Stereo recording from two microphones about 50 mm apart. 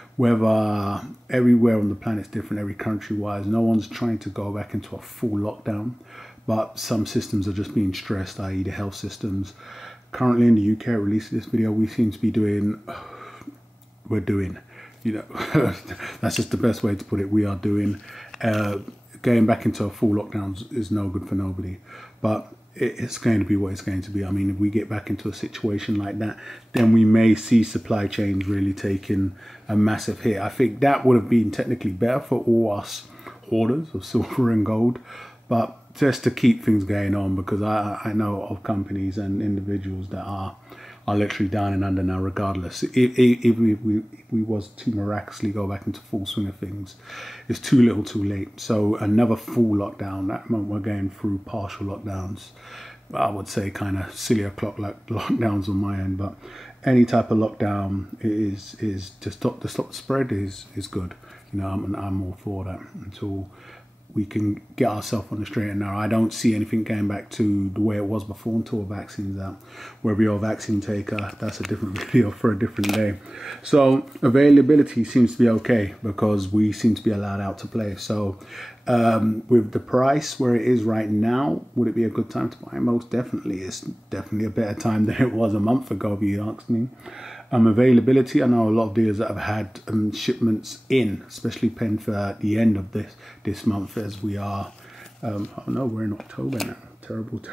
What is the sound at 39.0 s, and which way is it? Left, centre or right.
Speech, centre.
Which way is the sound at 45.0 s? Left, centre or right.
Centre.